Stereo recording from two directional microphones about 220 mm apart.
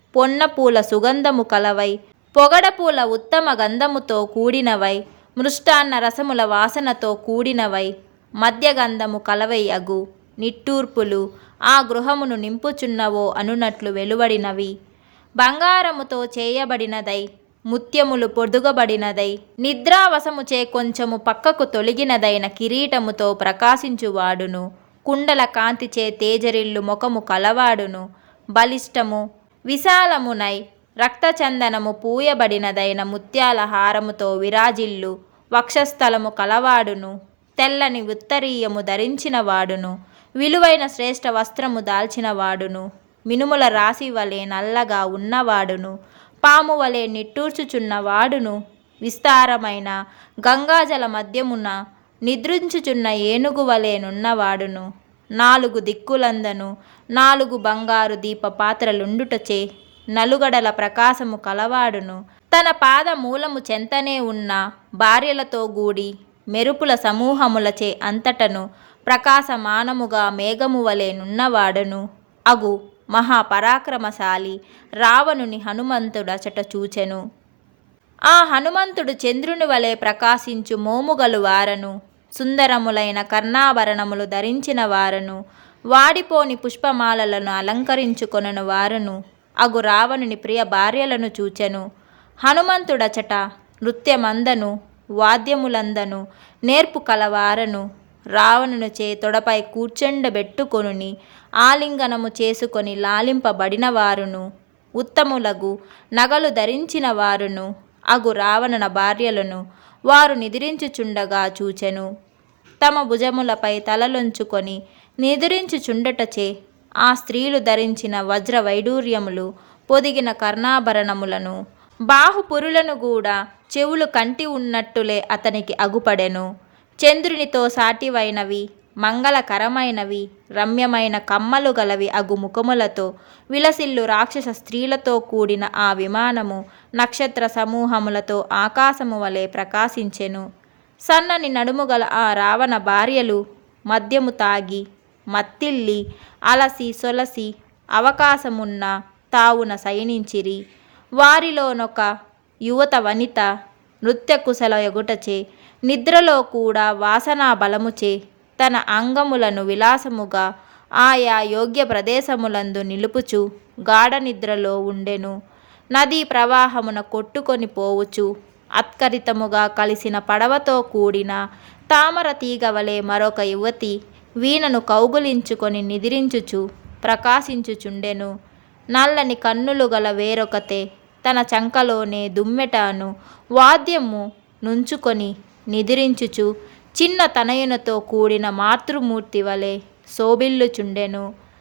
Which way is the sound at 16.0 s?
45° right (ahead or behind).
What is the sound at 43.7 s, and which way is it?
Speech, 35° right (ahead or behind).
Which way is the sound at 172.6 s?
40° right (ahead or behind).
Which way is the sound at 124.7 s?
35° right (ahead or behind).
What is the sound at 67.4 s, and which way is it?
A woman's voice, 30° right (ahead or behind).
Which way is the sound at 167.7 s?
30° right (ahead or behind).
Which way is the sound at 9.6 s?
45° right (ahead or behind).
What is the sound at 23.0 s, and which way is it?
A woman's voice, 30° right (ahead or behind).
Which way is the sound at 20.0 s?
30° right (ahead or behind).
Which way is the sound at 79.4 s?
30° right (ahead or behind).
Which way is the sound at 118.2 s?
40° right (ahead or behind).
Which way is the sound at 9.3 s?
25° right (ahead or behind).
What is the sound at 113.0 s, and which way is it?
A woman's voice, 45° right (ahead or behind).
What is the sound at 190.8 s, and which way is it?
Speech, 40° right (ahead or behind).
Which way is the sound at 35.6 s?
40° right (ahead or behind).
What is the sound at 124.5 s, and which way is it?
A woman's voice, 50° right (ahead or behind).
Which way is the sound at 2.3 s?
30° right (ahead or behind).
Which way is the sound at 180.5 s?
40° right (ahead or behind).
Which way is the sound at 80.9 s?
50° right (ahead or behind).